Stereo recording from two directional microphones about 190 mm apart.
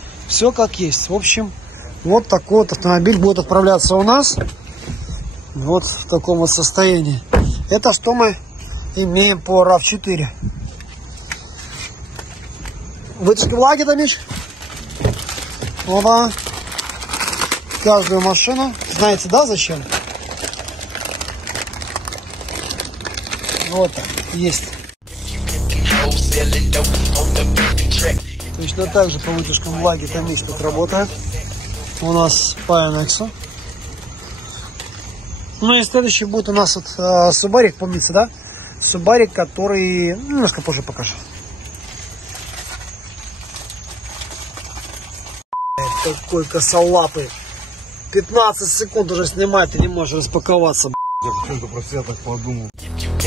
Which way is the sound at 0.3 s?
5° right (ahead or behind).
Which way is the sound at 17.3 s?
Centre (ahead or behind).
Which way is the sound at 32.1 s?
30° right (ahead or behind).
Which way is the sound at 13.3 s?
15° right (ahead or behind).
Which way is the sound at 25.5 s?
Centre (ahead or behind).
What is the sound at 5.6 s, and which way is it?
Speech, 15° right (ahead or behind).